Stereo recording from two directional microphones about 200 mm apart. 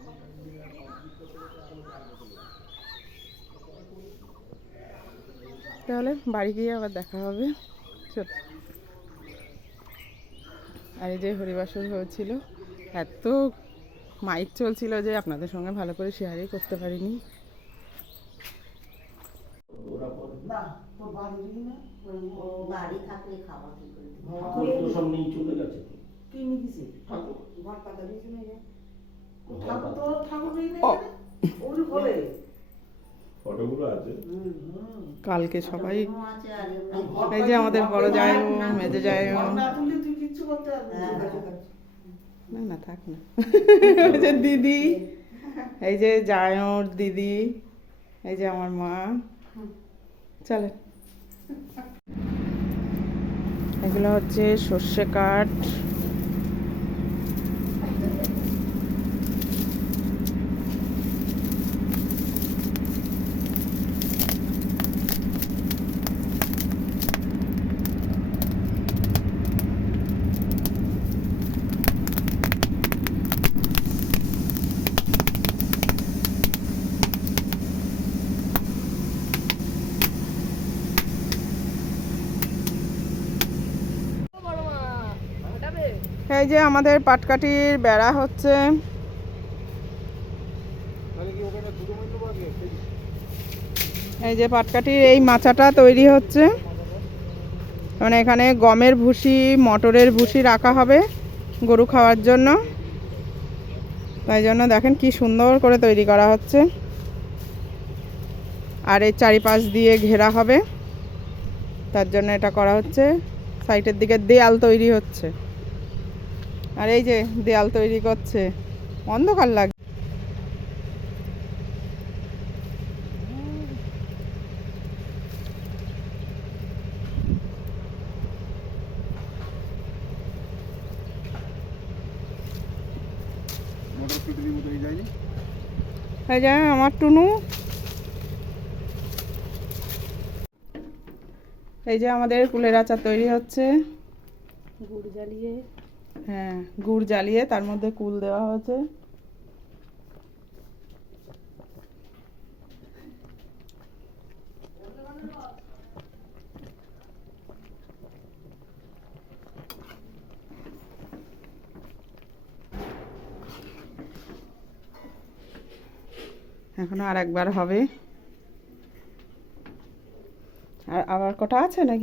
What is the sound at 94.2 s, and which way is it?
Speech, 10° left (ahead or behind).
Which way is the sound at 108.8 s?
Centre (ahead or behind).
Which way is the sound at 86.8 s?
Centre (ahead or behind).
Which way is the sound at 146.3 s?
5° left (ahead or behind).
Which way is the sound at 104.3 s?
15° left (ahead or behind).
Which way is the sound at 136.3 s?
10° left (ahead or behind).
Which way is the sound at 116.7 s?
5° left (ahead or behind).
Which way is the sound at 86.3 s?
15° left (ahead or behind).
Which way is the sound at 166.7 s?
Centre (ahead or behind).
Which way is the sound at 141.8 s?
Centre (ahead or behind).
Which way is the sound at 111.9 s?
10° left (ahead or behind).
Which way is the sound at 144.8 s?
25° right (ahead or behind).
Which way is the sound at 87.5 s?
15° left (ahead or behind).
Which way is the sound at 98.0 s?
10° left (ahead or behind).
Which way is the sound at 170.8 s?
5° left (ahead or behind).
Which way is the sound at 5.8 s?
10° left (ahead or behind).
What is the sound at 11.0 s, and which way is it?
A woman's voice, centre (ahead or behind).